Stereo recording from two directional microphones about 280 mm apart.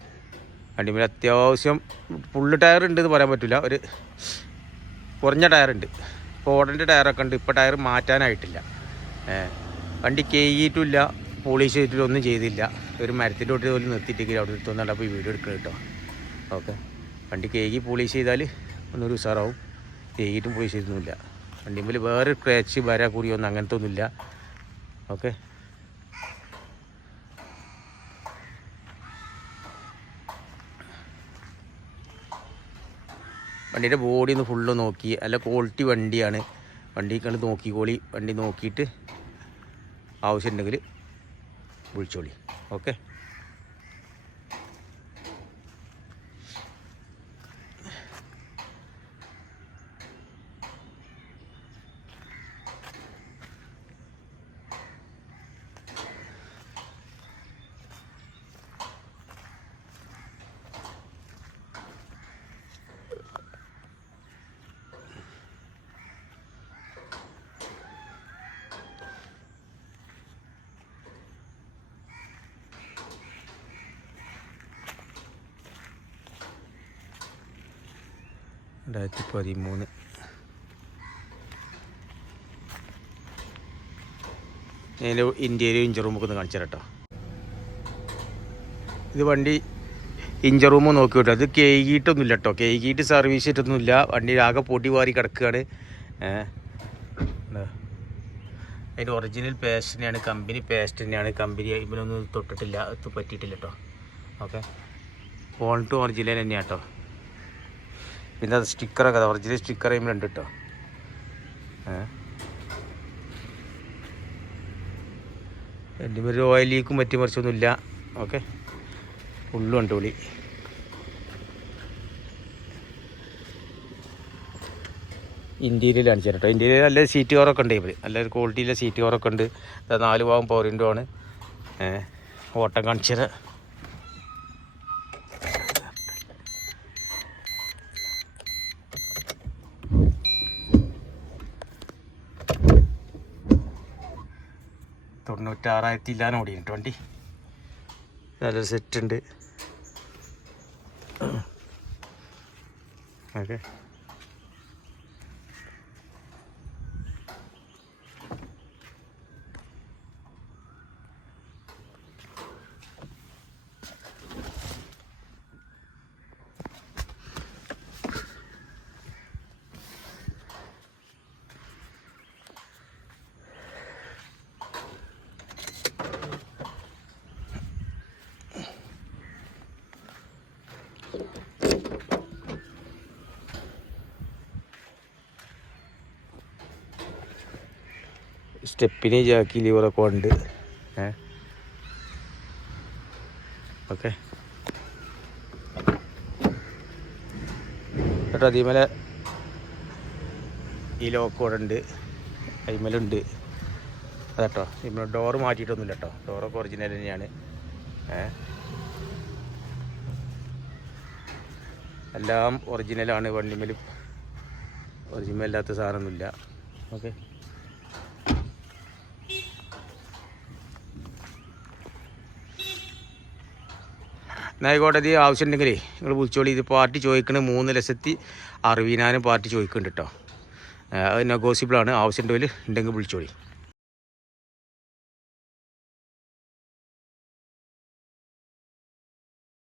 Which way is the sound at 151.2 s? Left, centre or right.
Centre.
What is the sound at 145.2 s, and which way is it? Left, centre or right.
Speech, centre.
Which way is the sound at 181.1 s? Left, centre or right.
Centre.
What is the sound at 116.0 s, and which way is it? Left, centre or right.
Speech, centre.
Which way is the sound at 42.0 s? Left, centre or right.
Centre.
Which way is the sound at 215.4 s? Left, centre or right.
Centre.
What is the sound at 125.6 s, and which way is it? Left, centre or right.
Speech, centre.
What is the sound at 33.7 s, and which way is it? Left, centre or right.
Speech, centre.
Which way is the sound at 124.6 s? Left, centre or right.
Left.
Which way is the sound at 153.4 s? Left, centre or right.
Centre.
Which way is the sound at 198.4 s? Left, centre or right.
Centre.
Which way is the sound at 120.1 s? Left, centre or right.
Right.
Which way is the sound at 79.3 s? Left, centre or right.
Centre.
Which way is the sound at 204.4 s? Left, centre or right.
Centre.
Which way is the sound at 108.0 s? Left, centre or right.
Centre.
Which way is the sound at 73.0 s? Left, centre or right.
Centre.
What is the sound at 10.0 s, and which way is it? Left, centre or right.
Speech, centre.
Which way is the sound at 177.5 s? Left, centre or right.
Centre.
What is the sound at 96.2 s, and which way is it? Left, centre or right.
Speech, centre.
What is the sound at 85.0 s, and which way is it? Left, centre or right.
A man's voice, centre.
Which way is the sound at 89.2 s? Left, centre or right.
Centre.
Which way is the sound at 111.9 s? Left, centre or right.
Centre.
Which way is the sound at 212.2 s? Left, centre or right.
Centre.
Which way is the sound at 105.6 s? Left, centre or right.
Centre.